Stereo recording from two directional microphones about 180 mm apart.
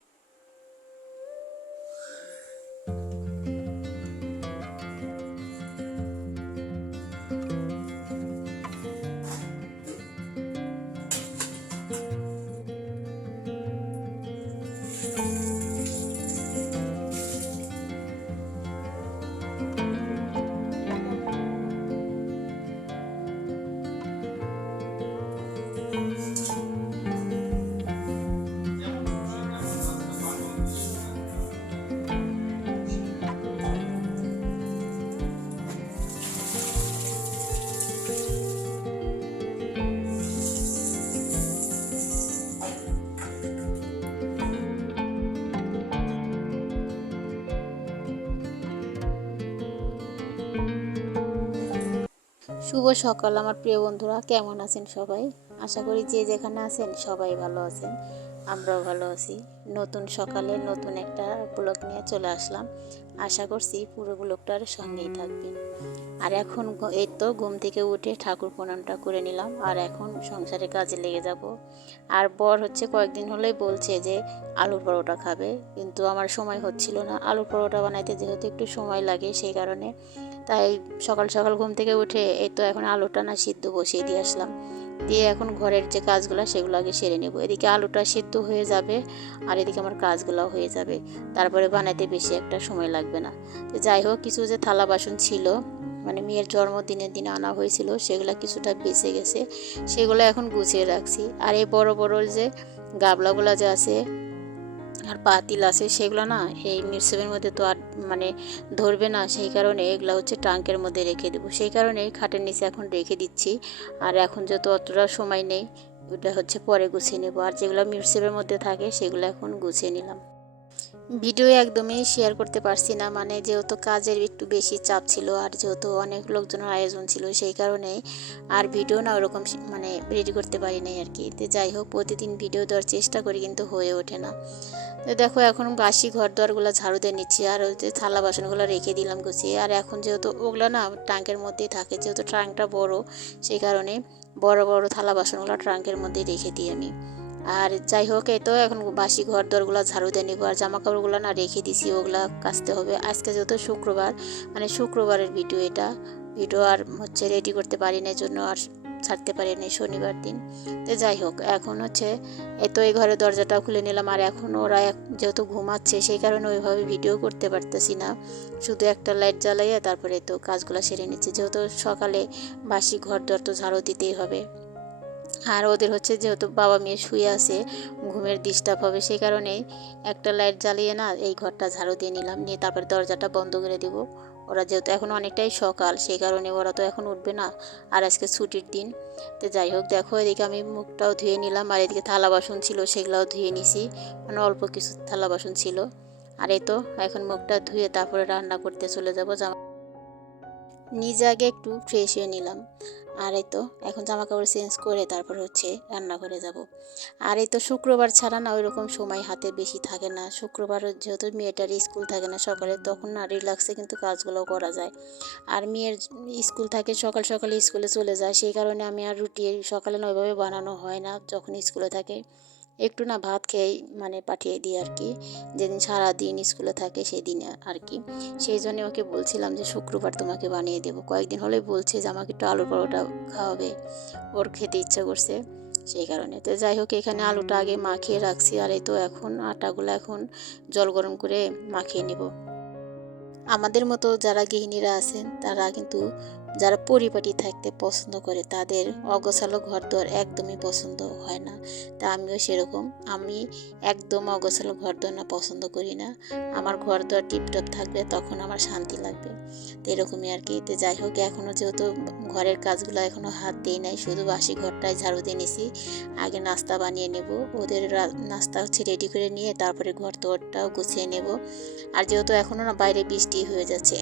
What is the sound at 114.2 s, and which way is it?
A woman's voice, 45° right (ahead or behind).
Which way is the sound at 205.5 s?
40° right (ahead or behind).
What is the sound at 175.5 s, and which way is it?
A woman's voice, 45° right (ahead or behind).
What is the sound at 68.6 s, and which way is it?
A woman's voice, 35° right (ahead or behind).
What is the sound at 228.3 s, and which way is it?
Speech, 30° right (ahead or behind).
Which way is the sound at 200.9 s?
40° right (ahead or behind).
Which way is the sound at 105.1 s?
45° right (ahead or behind).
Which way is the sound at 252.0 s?
40° right (ahead or behind).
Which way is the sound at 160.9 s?
45° right (ahead or behind).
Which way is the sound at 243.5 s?
45° right (ahead or behind).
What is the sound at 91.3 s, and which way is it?
A woman's voice, 45° right (ahead or behind).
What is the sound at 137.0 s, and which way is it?
A woman's voice, 40° right (ahead or behind).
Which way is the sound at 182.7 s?
45° right (ahead or behind).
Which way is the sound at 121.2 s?
45° right (ahead or behind).